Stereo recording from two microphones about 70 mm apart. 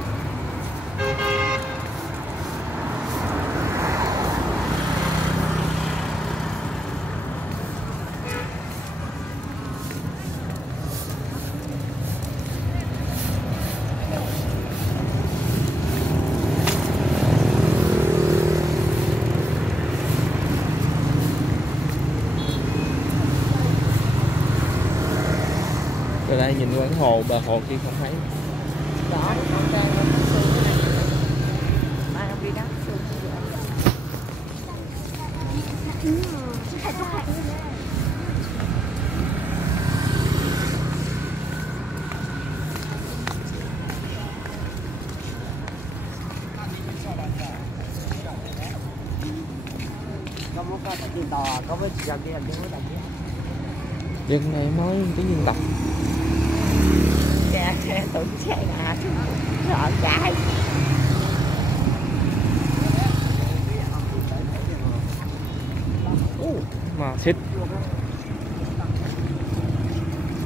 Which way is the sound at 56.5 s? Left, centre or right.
Centre.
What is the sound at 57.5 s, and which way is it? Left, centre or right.
Speech, left.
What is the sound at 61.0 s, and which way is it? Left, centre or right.
Vehicle, right.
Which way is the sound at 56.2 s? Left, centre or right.
Centre.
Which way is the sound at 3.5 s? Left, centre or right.
Right.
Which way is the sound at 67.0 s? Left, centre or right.
Left.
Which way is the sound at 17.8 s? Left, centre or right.
Right.